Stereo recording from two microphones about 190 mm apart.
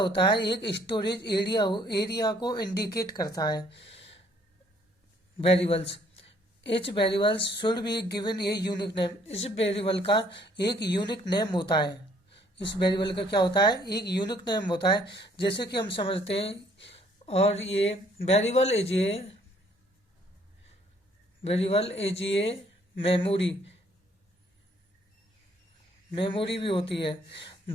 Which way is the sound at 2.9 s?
20° left (ahead or behind).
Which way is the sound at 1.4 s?
20° left (ahead or behind).